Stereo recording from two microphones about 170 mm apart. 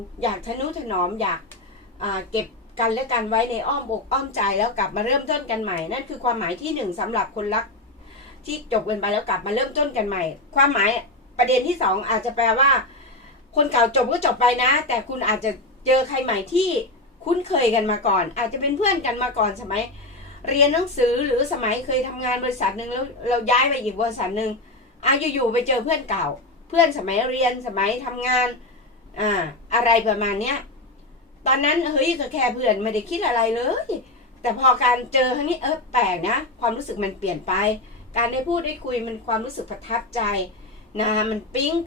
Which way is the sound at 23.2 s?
40° left (ahead or behind).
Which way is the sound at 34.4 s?
40° left (ahead or behind).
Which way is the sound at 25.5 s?
40° left (ahead or behind).